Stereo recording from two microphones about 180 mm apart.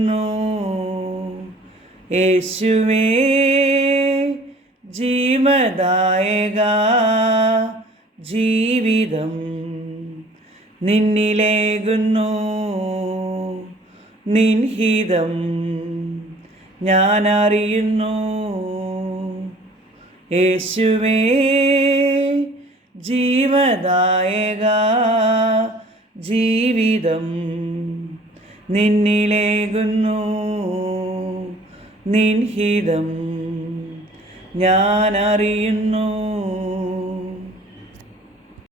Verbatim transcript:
യേശുവേ ജീവദായക ജീവിതം നിന്നിലേകുന്നു, നിൻഹിതം ഞാൻ അറിയുന്നു. യേശുവേ ജീവദായക ജീവിതം നിന്നിലേകുന്നു, നിൻഹിതം ഞാൻ അറിയുന്നു.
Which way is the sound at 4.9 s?
35° right (ahead or behind).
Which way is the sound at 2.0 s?
35° right (ahead or behind).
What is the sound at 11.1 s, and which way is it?
Mantra, 35° right (ahead or behind).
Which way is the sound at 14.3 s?
30° right (ahead or behind).